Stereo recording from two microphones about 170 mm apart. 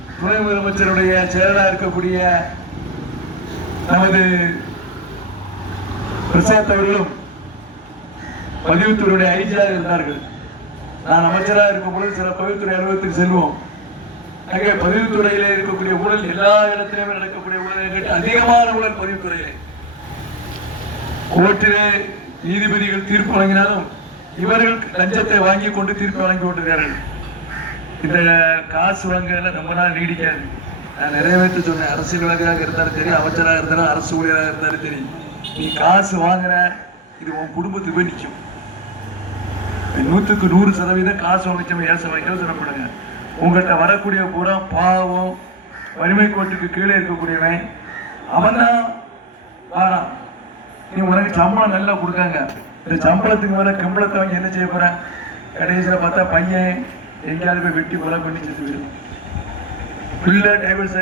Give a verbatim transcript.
துணை முதலமைச்சருடைய செயலராக இருக்கக்கூடிய நமது பிரசாத் அவர்களும் பதிவுத்துறையுடைய ஐஜியாக இருந்தார்கள். நான் அமைச்சராக இருக்கும் பொழுது சில பதிவுத்துறை அலுவலகத்துக்கு செல்வோம். அங்கே பதிவுத்துறையிலே இருக்கக்கூடிய ஊழல் எல்லா இடத்திலுமே நடக்கக்கூடிய ஊழல் அதிகமான ஊழல் பதிவுத்துறையிலே. கோர்ட்டிலே நீதிபதிகள் தீர்ப்பு வழங்கினாலும் இவர்கள் லஞ்சத்தை வாங்கி கொண்டு தீர்ப்பு வழங்கி கொண்டிருக்கிறார்கள். இந்த காசு வாங்கல ரொம்ப நாள் நீடிக்காது. நான் நிறைவேற்ற சொன்னேன், அரசியல்வாதியாக இருந்தாலும் சரி, அமைச்சராக இருந்தாலும், அரசு ஊழியராக இருந்தாலும் சரி, நீ காசு வாங்குற இது உன் குடும்பத்துக்கு போய் நிற்கும். நூற்றுக்கு நூறு சதவீதம் காசு வாங்கிச்சவங்க ஏச வைக்க சொல்லப்படுங்க. உங்கள்கிட்ட வரக்கூடிய பூரா பாவம், வறுமை கோட்டுக்கு கீழே இருக்கக்கூடியவன் அவன் தான் வாரான். நீ உனக்கு சம்பளம் நல்லா கொடுக்காங்க, இந்த சம்பளத்துக்கு மேலே கம்பளத்தை வாங்கி என்ன செய்ய போகிறேன்? கடைசியில் பார்த்தா பையன் எங்கேயாவது போய் வெட்டி கொலை பண்ணி செத்து போயிடும். பிள்ளை டைவர்ஸ்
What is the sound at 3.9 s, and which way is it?
A man's voice, 50° right (ahead or behind).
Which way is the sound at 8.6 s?
50° right (ahead or behind).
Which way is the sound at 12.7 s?
45° right (ahead or behind).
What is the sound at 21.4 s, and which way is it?
A man's voice, 50° right (ahead or behind).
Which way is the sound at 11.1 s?
50° right (ahead or behind).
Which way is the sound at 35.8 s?
40° right (ahead or behind).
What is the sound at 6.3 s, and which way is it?
A man's voice, 50° right (ahead or behind).